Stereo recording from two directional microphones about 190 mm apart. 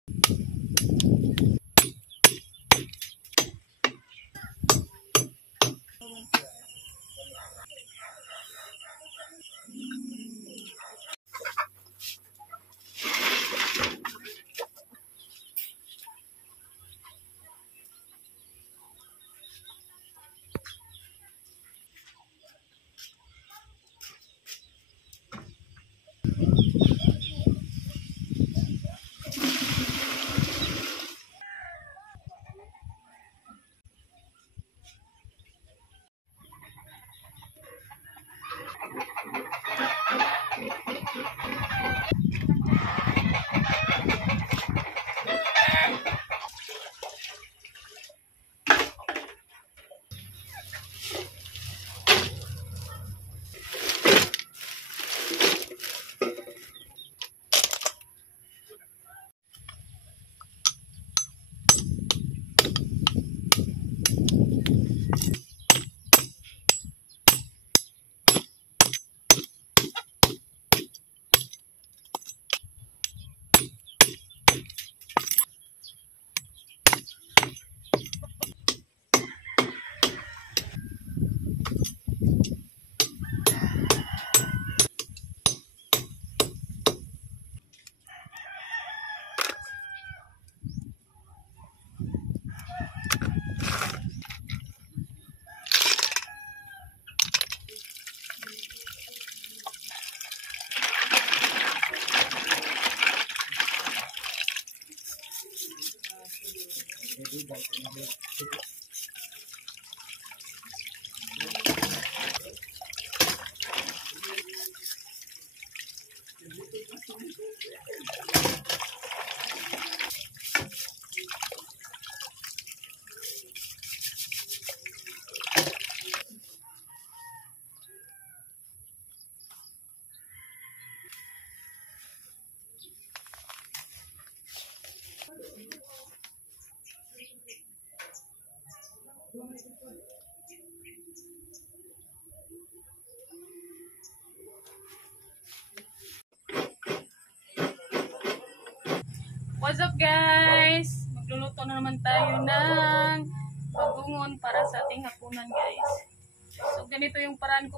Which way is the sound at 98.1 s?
Centre (ahead or behind).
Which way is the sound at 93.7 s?
5° left (ahead or behind).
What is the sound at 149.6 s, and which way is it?
Female singing, 10° left (ahead or behind).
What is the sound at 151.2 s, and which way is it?
Child singing, 10° left (ahead or behind).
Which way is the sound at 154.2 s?
25° left (ahead or behind).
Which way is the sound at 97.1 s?
5° left (ahead or behind).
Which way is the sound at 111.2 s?
5° left (ahead or behind).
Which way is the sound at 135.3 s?
45° right (ahead or behind).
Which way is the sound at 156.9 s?
15° left (ahead or behind).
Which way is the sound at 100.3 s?
5° left (ahead or behind).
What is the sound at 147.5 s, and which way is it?
Music, 5° left (ahead or behind).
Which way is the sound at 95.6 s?
Centre (ahead or behind).